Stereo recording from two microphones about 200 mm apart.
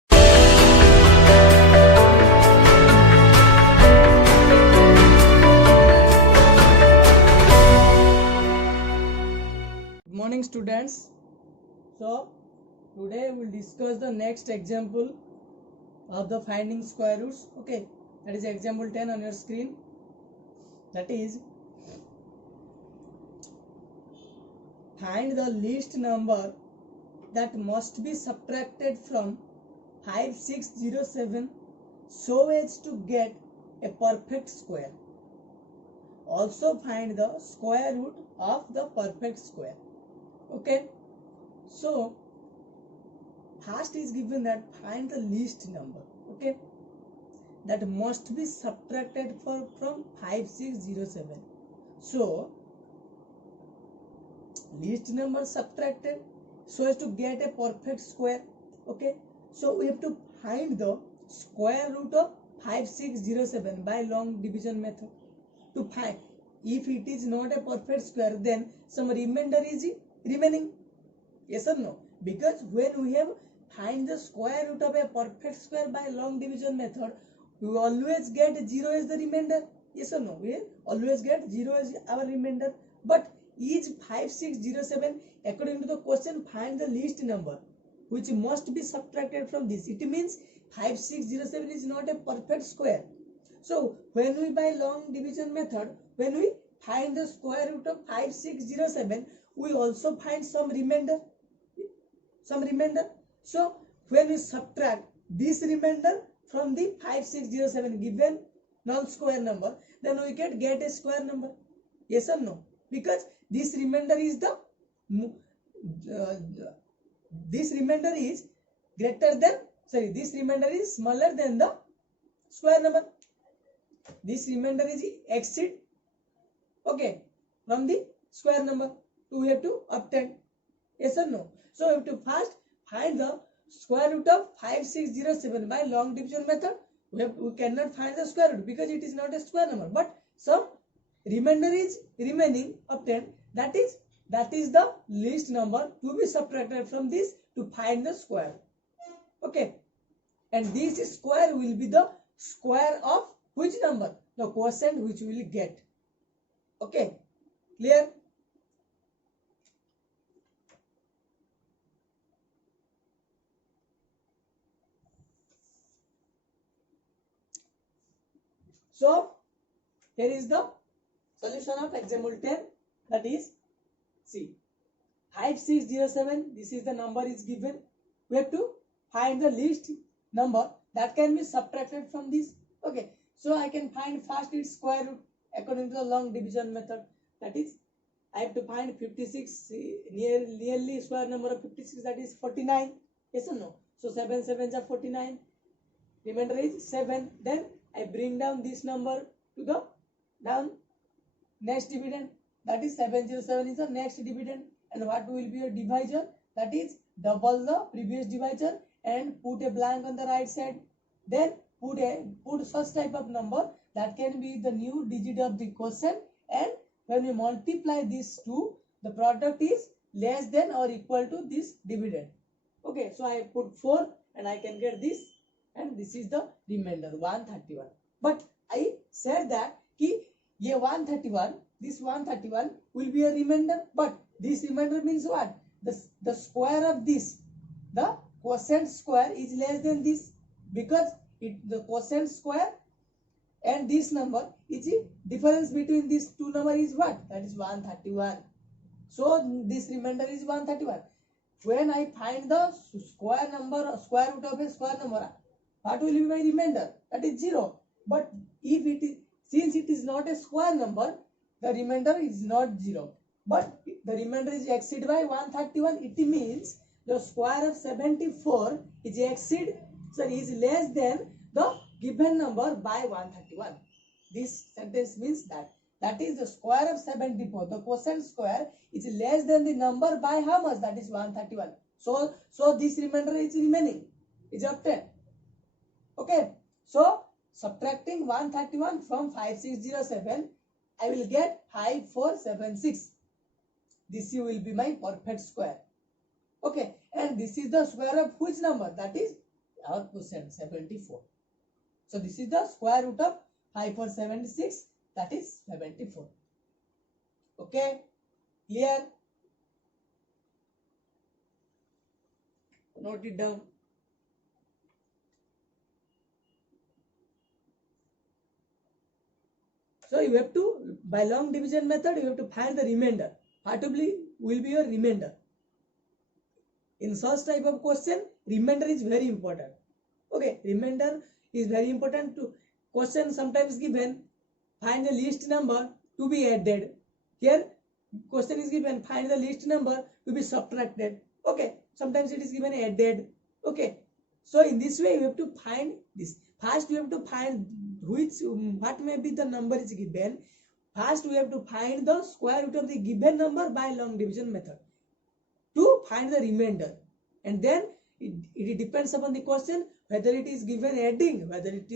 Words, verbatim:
Good morning students. So today we will discuss the next example of the finding square roots. Okay, that is example ten on your screen. That is, find the least number that must be subtracted from five six zero seven so as to get a perfect square. Also find the square root of the perfect square. Okay, so first is given that find the least number, okay, that must be subtracted for, from five six zero seven. So least number subtracted so as to get a perfect square. Okay, so we have to find the square root of five six zero seven by long division method. To find, if it is not a perfect square, then some remainder is remaining. Yes or no? Because when we have find the square root of a perfect square by long division method, we always get zero as the remainder. Yes or no? We always get zero as our remainder. But is five six zero seven, according to the question, find the least number which must be subtracted from this. It means five six zero seven is not a perfect square. So when we by long division method, when we find the square root of five six zero seven, we also find some remainder. Some remainder. So when we subtract this remainder from the five six zero seven given non-square number, then we can get a square number. Yes or no? Because this remainder is the uh, this remainder is greater than sorry this remainder is smaller than the square number. This remainder is exceed okay from the square number. So we have to obtain. Yes or no? So we have to first find the square root of five six zero seven by long division method. We, have, we cannot find the square root because it is not a square number, but some remainder is remaining obtained. That is that is the least number to be subtracted from this to find the square. Okay, and this square will be the square of which number? The quotient which we will get. Okay, clear? So here is the solution of example ten. That is, see, five six zero seven, this is the number is given. We have to find the least number that can be subtracted from this. Okay, so I can find first its square root according to the long division method. That is, I have to find fifty-six, near, nearly square number of fifty-six, that is forty-nine. Yes or no? So seven sevens are forty-nine. remainder is seven. Then I bring down this number to the down next dividend, that is seven hundred seven is the next dividend. And what will be your divisor? That is double the previous divisor and put a blank on the right side. Then put a put such type of number that can be the new digit of the quotient, and when we multiply these two, the product is less than or equal to this dividend. Okay, so I put four and I can get this, and this is the remainder one thirty-one. But I said that ki ye one thirty-one, this one thirty-one will be a remainder, but this remainder means what? The, the square of this, the quotient square is less than this, because it the quotient square and this number is the difference between these two numbers is what? That is one thirty-one. So this remainder is one thirty-one. When I find the square number, square root of a square number, what will be my remainder? That is zero. But if it is, since it is not a square number, the remainder is not zero. But the remainder is exceeded by one thirty-one. It means the square of seventy-four is exceed, so is less than the given number by one thirty-one. This sentence means that. That is the square of seventy-four. The quotient square is less than the number by how much? That is one thirty-one. So, so this remainder is remaining, is obtained. Okay. So subtracting one thirty-one from five six zero seven, I will get five four seven six. This will be my perfect square. Okay. And this is the square of which number? That is our quotient seventy-four. So this is the square root of five four seven six. That is seventy-four. Okay, clear? Note it down. So you have to, by long division method, you have to find the remainder. Possibly will be your remainder. In such type of question, remainder is very important. Okay, remainder is very important to question sometimes given. Find the least number to be added. Here question is given, find the least number to be subtracted. Okay, sometimes it is given added. Okay, so in this way you have to find this. First you have to find which what may be the number is given. First we have to find the square root of the given number by long division method to find the remainder, and then it, it depends upon the question whether it is given adding, whether it is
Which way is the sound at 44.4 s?
50° right (ahead or behind).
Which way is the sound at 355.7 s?
55° right (ahead or behind).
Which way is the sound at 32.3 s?
50° right (ahead or behind).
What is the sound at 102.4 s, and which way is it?
A woman's voice, 55° right (ahead or behind).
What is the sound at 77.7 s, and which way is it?
A man's voice, 50° right (ahead or behind).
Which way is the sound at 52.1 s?
50° right (ahead or behind).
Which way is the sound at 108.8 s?
50° right (ahead or behind).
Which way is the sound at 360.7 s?
55° right (ahead or behind).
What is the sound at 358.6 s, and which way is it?
Speech, 55° right (ahead or behind).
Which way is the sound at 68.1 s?
50° right (ahead or behind).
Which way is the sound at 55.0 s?
50° right (ahead or behind).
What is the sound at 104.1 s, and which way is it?
A woman's voice, 50° right (ahead or behind).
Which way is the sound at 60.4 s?
55° right (ahead or behind).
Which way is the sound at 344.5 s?
55° right (ahead or behind).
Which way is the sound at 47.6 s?
50° right (ahead or behind).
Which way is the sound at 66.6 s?
50° right (ahead or behind).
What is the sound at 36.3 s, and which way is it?
Speech, 50° right (ahead or behind).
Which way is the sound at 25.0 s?
55° right (ahead or behind).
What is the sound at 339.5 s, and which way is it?
Speech, 55° right (ahead or behind).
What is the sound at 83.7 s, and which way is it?
A man's voice, 55° right (ahead or behind).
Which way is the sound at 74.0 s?
50° right (ahead or behind).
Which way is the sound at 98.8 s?
55° right (ahead or behind).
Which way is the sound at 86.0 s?
45° right (ahead or behind).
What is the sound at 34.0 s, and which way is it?
Speech, 55° right (ahead or behind).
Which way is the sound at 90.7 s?
55° right (ahead or behind).